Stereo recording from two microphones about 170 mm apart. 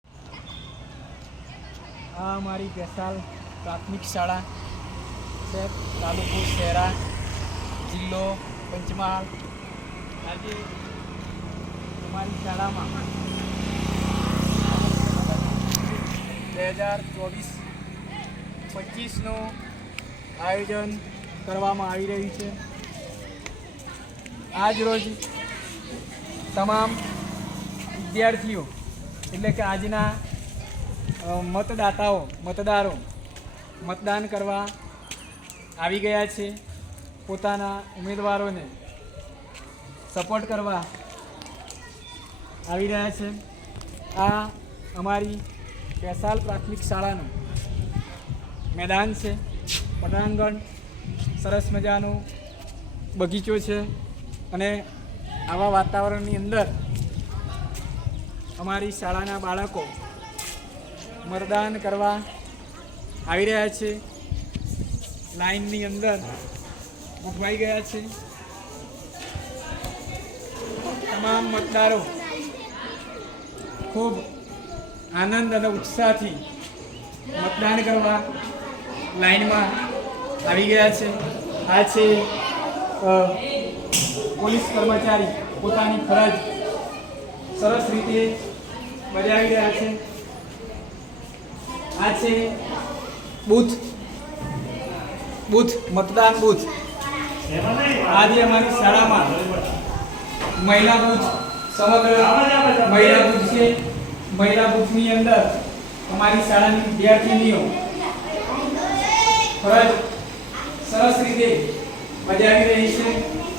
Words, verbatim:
આ અમારી ભેસાલ પ્રાથમિક શાળા છે, તાલુકો શહેરા, જિલ્લો પંચમહાલ. આજે અમારી શાળામાં બે હજાર ચોવીસ પચીસનું આયોજન કરવામાં આવી રહ્યું છે. આજ રોજ તમામ વિદ્યાર્થીઓ એટલે કે આજના મતદાતાઓ મતદારો મતદાન કરવા આવી ગયા છે. પોતાના ઉમેદવારોને સપોર્ટ કરવા આવી રહ્યા છે. આ અમારી ભેસાલ પ્રાથમિક શાળાનું મેદાન છે, પટાંગણ, સરસ મજાનો બગીચો છે અને આવા વાતાવરણની અંદર અમારી શાળાના બાળકો મતદાન કરવા આવી રહ્યા છે. લાઇનની અંદર ઉભવાઈ ગયા છે. તમામ મતદારો ખૂબ આનંદ અને ઉત્સાહથી મતદાન કરવા લાઇનમાં આવી ગયા છે. આ છે પોલીસ કર્મચારી પોતાની ફરજ સરસ રીતે બજાવી રહ્યા છે. આ છે બૂથ બૂથ મતદાન બૂથ. આજે અમારી શાળામાં મહિલા બૂથ સમગ્ર મહિલા બૂથ છે. મહિલા બૂથની અંદર અમારી શાળાની વિદ્યાર્થીનીઓ ફરજ સરસ રીતે બજાવી રહી છે.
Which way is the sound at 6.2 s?
40° right (ahead or behind).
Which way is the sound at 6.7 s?
10° right (ahead or behind).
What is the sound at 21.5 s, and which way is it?
Speech, centre (ahead or behind).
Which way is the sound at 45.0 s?
Centre (ahead or behind).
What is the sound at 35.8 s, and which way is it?
Speech, centre (ahead or behind).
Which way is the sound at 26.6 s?
5° right (ahead or behind).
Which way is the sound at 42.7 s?
10° left (ahead or behind).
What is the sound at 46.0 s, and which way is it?
Speech, 10° right (ahead or behind).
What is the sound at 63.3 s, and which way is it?
Speech, 5° right (ahead or behind).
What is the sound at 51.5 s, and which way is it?
Speech, 90° left.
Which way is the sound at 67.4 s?
60° right (ahead or behind).